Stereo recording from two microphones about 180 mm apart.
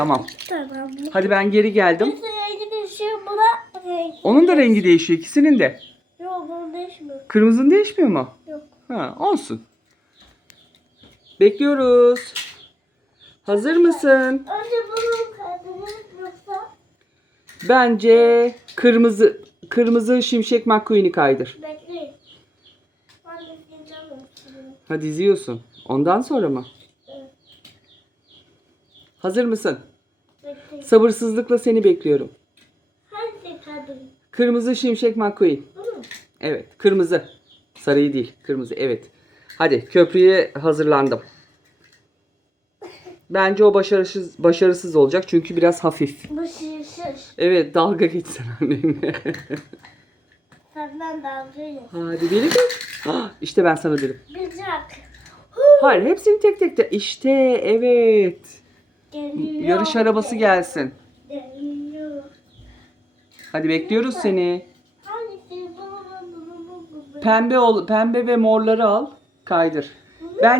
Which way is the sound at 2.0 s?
30° right (ahead or behind).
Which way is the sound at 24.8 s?
10° right (ahead or behind).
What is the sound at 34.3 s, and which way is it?
Speech, 15° right (ahead or behind).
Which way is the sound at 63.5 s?
5° right (ahead or behind).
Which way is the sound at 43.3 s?
5° right (ahead or behind).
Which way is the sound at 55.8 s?
10° right (ahead or behind).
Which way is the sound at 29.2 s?
10° right (ahead or behind).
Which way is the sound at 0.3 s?
65° right (ahead or behind).